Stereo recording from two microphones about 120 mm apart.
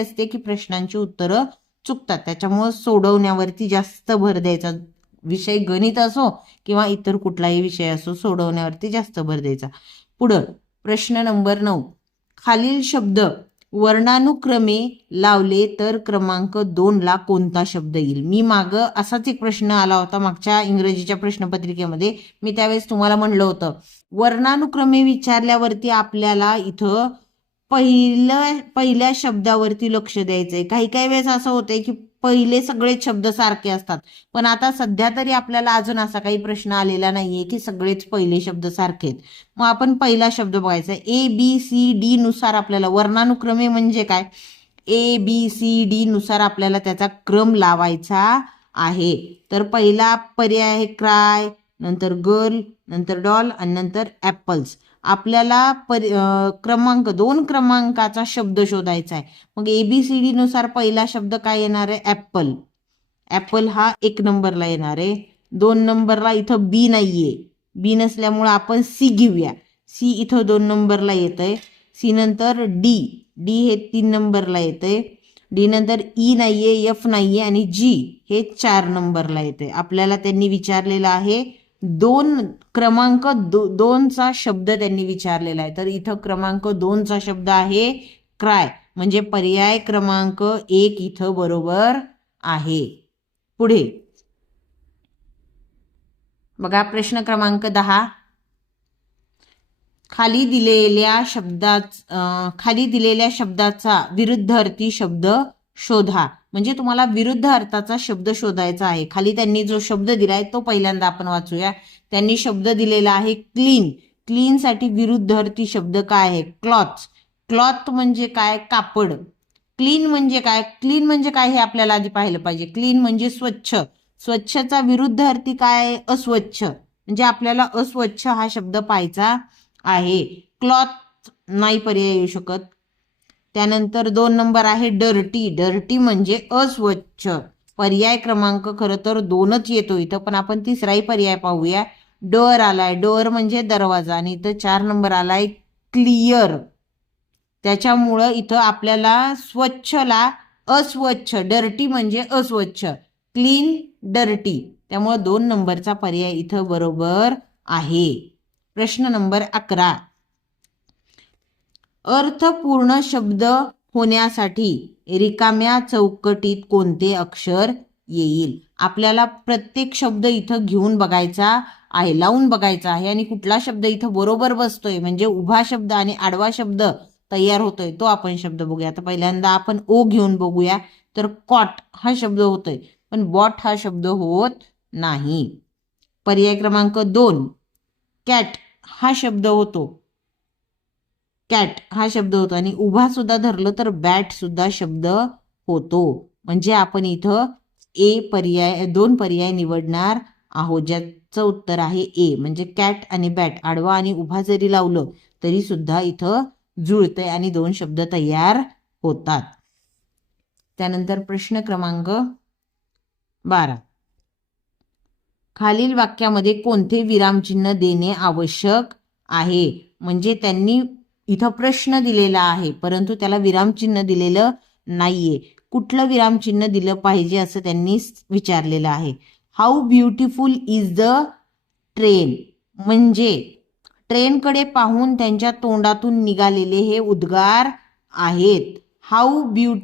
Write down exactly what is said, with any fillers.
असते की प्रश्नांची उत्तरं चुकतात, त्याच्यामुळे सोडवण्यावरती जास्त भर द्यायचा. विषय गणित असो किंवा इतर कुठलाही विषय असो, सोडवण्यावरती जास्त भर द्यायचा. पुढं प्रश्न नंबर नऊ, खालील शब्द वर्णानुक्रमे लावले तर क्रमांक दोन ला कोणता शब्द येईल? मी माग असाच एक प्रश्न आला होता मागच्या इंग्रजीच्या प्रश्नपत्रिकेमध्ये. मी त्यावेळेस तुम्हाला म्हणलं होतं वर्णानुक्रमे विचारल्यावरती आपल्याला इथं पहिल्या पहिल्या शब्दावरती लक्ष द्यायचंय. काही काही वेळेस असं होतंय की पहिले सगळे शब्द सारखे असतात, पण आता सध्या तरी आपल्याला अजून असा काही प्रश्न आलेला नाहीये की सगळेच पहिले शब्द सारखे आहेत. मग आपण पहिला शब्द बघायचा. ए बी सी डी नुसार आपल्याला वर्णानुक्रमे म्हणजे काय, ए बी सी डी नुसार आपल्याला त्याचा क्रम लावायचा आहे. तर पहिला पर्याय आहे क्राय, नंतर गर्ल, नंतर डॉल आणि नंतर ऍपल्स. आपल्याला पर क्रमांक दोन क्रमांकाचा शब्द शोधायचा आहे. मग एबीसीडी नुसार पहिला शब्द काय येणार आहे, ऍपल. ऍपल हा एक नंबरला येणार आहे. दोन नंबरला इथं बी नाहीये, बी नसल्यामुळे आपण सी घेऊया. सी इथं दोन नंबरला येत आहे. सी नंतर डी, डी हे तीन नंबरला येतंय. डी नंतर ई नाहीये, एफ नाहीये आणि जी हे चार नंबरला येते. आपल्याला त्यांनी विचारलेलं आहे दोन क्रमांक दो दोनचा शब्द त्यांनी विचारलेला आहे. तर इथं क्रमांक दोनचा शब्द आहे क्राय, म्हणजे पर्याय क्रमांक एक इथं बरोबर आहे. पुढे बघा प्रश्न क्रमांक दहा, खाली दिलेल्या शब्दा खाली दिलेल्या शब्दाचा विरुद्ध अर्थी शब्द शोधा. म्हणजे तुम्हाला विरुद्ध अर्थाचा शब्द शोधायचा आहे. खाली त्यांनी जो शब्द दिलाय तो पहिल्यांदा आपण वाचूया. त्यांनी शब्द दिलेला आहे क्लीन. क्लीन साठी विरुद्ध अर्थी शब्द काय आहे, क्लॉथ. क्लॉथ म्हणजे काय, कापड. क्लीन म्हणजे काय, क्लीन म्हणजे काय हे आपल्याला आधी पाहिलं पाहिजे. क्लीन म्हणजे स्वच्छ. स्वच्छचा विरुद्ध अर्थी काय, अस्वच्छ. म्हणजे आपल्याला अस्वच्छ हा शब्द पाहायचा आहे. क्लॉथ नाही पर्याय येऊ शकत. त्यानंतर दोन नंबर आहे डर्टी. डर्टी म्हणजे अस्वच्छ. पर्याय क्रमांक खरं तर दोनच येतो इथं, पण आपण तिसराही पर्याय पाहूया. डोअर आलाय, डोअर म्हणजे दरवाजा, आणि इथं चार नंबर आलाय क्लिअर. त्याच्यामुळं इथं आपल्याला स्वच्छला अस्वच्छ, डर्टी म्हणजे अस्वच्छ, क्लीन डर्टी. त्यामुळं दोन नंबरचा पर्याय इथं बरोबर आहे. प्रश्न नंबर अकरा, अर्थपूर्ण शब्द होण्यासाठी रिकाम्या चौकटीत कोणते अक्षर येईल? आपल्याला प्रत्येक शब्द इथं घेऊन बघायचा आहे, लावून बघायचा आहे, आणि कुठला शब्द इथं बरोबर बसतोय म्हणजे उभा शब्द आणि आडवा शब्द तयार होतोय तो आपण शब्द बघूया. आता पहिल्यांदा आपण ओ घेऊन बघूया. तर कॉट हा शब्द होतोय, पण बॉट हा शब्द होत नाही. पर्याय क्रमांक दोन, कॅट हा शब्द होतो. कॅट हा शब्द होतो, आणि उभा सुद्धा धरलं तर बॅट सुद्धा शब्द होतो. म्हणजे आपण इथं ए पर्याय, दोन पर्याय निवडणार आहोत, ज्याचं उत्तर आहे ए. म्हणजे कॅट आणि बॅट आडवा आणि उभा जरी लावलं तरी सुद्धा इथं जुळतंय आणि दोन शब्द तयार होतात. त्यानंतर प्रश्न क्रमांक बारा, खालील वाक्यामध्ये कोणते विरामचिन्ह देणे आवश्यक आहे? म्हणजे त्यांनी इथं प्रश्न दिलेला आहे परंतु त्याला विरामचिन्ह दिलेलं नाहीये. कुठलं विरामचिन्ह दिलं पाहिजे असं त्यांनी विचारलेलं आहे. How beautiful is the train, म्हणजे ट्रेनकडे पाहून त्यांच्या तोंडातून निघालेले हे उद्गार आहेत. How beauty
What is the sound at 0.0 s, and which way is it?
Speech, 30° left (ahead or behind).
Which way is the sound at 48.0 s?
40° left (ahead or behind).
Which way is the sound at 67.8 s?
45° left (ahead or behind).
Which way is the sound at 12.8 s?
40° left (ahead or behind).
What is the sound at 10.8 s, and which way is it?
Speech, 25° left (ahead or behind).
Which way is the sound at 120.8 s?
30° left (ahead or behind).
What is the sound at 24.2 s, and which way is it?
Speech, 25° left (ahead or behind).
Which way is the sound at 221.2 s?
25° left (ahead or behind).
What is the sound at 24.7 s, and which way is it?
Speech, 45° left (ahead or behind).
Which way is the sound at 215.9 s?
40° left (ahead or behind).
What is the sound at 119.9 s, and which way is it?
Speech, 45° left (ahead or behind).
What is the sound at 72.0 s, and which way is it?
A woman's voice, 45° left (ahead or behind).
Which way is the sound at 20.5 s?
35° left (ahead or behind).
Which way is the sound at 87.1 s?
55° left (ahead or behind).